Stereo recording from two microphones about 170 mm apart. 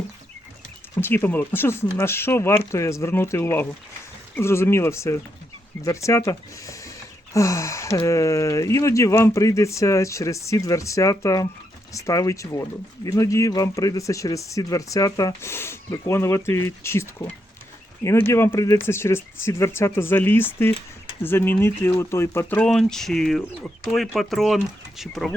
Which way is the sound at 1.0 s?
10° left (ahead or behind).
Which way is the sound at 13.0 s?
20° left (ahead or behind).